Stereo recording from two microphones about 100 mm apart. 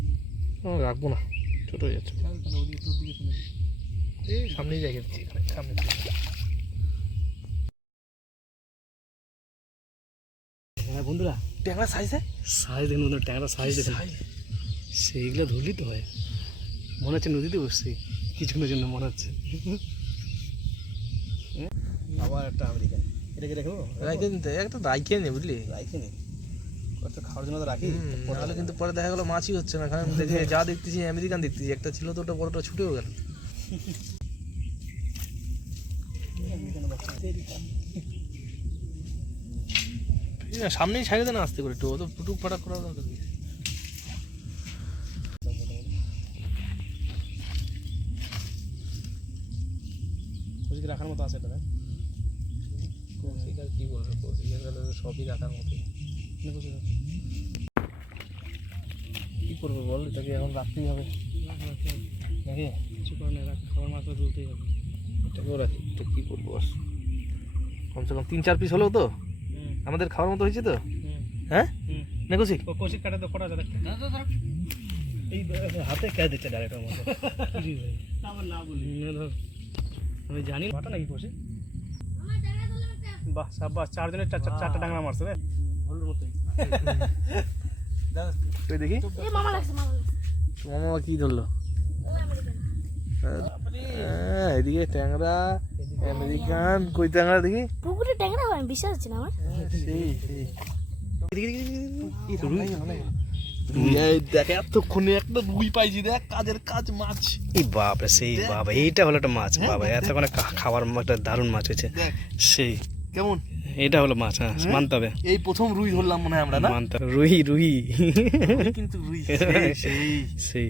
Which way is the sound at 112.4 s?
5° right (ahead or behind).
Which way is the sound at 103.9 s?
70° left (ahead or behind).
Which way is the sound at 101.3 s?
10° left (ahead or behind).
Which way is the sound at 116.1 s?
10° right (ahead or behind).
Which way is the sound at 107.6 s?
25° right (ahead or behind).